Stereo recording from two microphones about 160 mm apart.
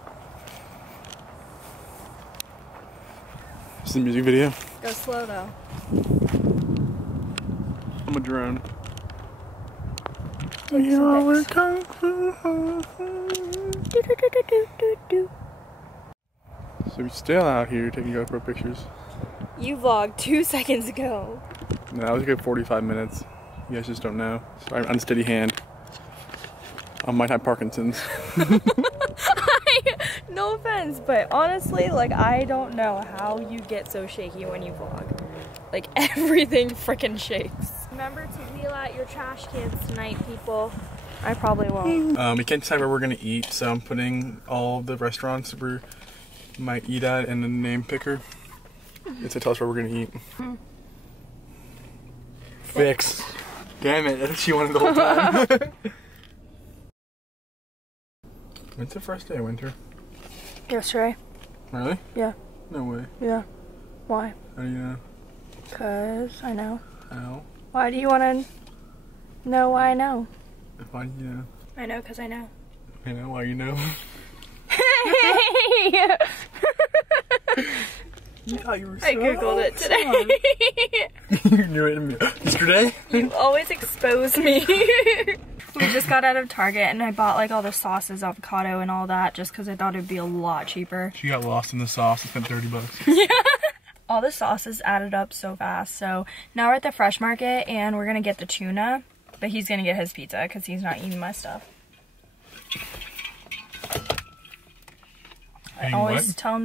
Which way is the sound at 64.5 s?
5° left (ahead or behind).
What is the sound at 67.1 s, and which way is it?
Speech, 5° left (ahead or behind).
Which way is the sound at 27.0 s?
5° left (ahead or behind).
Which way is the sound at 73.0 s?
10° left (ahead or behind).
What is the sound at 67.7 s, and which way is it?
Speech, 20° left (ahead or behind).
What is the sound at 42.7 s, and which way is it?
Speech, 5° left (ahead or behind).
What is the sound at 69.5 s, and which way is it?
A woman's voice, 15° left (ahead or behind).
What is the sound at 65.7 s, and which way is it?
Speech, 15° left (ahead or behind).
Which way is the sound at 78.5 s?
10° left (ahead or behind).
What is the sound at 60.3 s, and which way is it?
Zipper, 5° left (ahead or behind).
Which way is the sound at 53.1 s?
10° left (ahead or behind).